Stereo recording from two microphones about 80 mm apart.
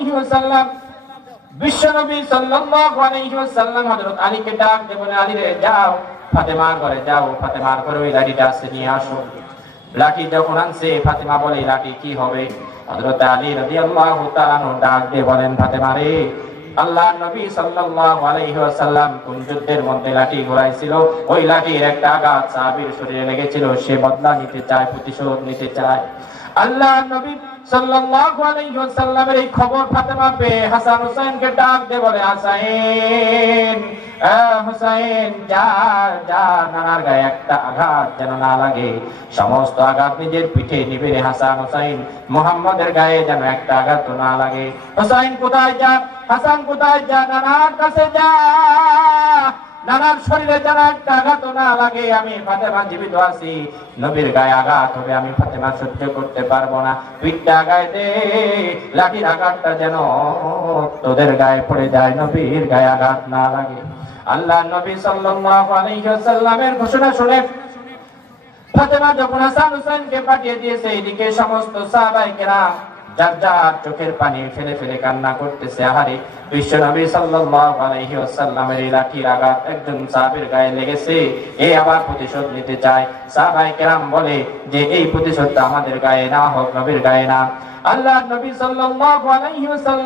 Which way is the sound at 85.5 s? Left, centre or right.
Left.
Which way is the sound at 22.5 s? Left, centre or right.
Left.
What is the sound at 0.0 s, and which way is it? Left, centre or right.
A woman's voice, left.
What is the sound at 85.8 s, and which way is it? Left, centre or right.
A man's voice, left.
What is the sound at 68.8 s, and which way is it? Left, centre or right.
A man's voice, left.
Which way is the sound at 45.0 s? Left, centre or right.
Left.